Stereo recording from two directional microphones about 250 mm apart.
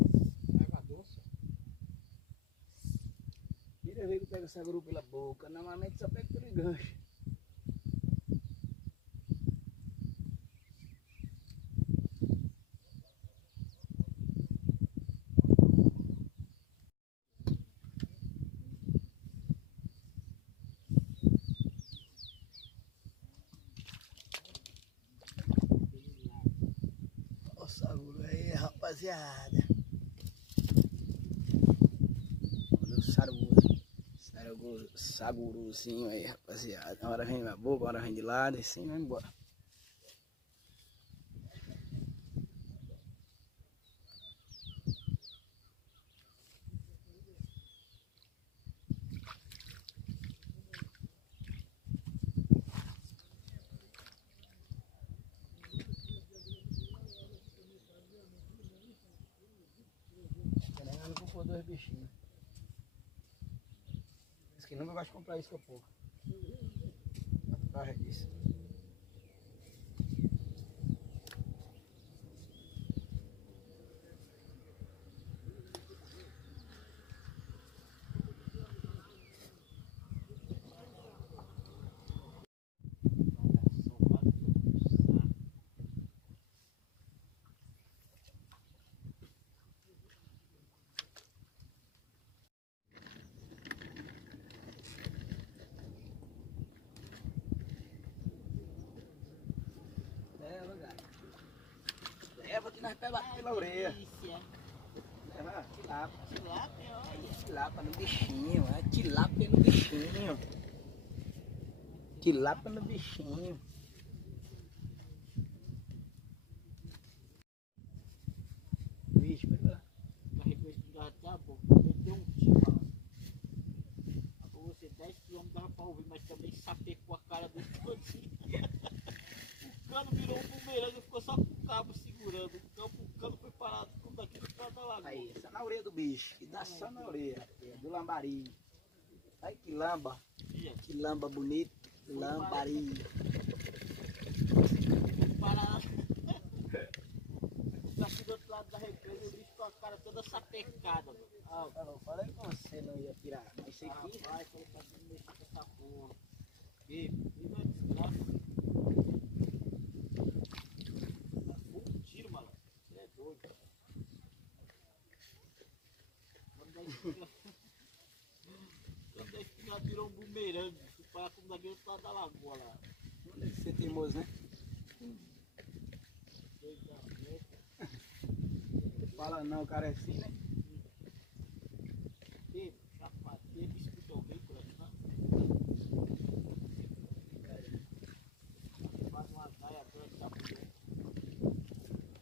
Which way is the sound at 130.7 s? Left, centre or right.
Left.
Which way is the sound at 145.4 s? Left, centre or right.
Left.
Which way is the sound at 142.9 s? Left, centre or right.
Right.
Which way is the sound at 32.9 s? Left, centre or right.
Centre.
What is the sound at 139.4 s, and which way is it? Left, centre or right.
Speech, centre.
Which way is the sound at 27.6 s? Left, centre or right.
Centre.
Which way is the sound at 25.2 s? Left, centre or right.
Centre.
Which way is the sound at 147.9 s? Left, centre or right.
Right.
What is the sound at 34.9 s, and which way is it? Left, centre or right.
Speech, centre.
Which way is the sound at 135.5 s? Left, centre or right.
Centre.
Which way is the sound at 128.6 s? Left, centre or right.
Left.